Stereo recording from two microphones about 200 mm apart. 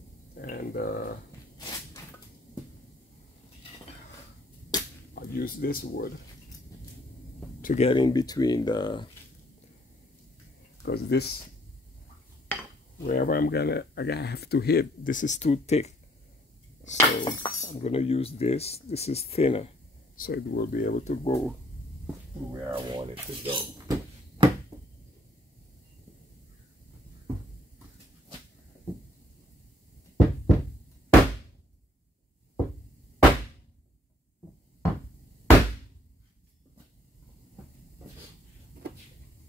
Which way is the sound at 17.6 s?
35° left (ahead or behind).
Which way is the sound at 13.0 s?
45° left (ahead or behind).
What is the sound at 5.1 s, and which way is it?
Speech, 50° left (ahead or behind).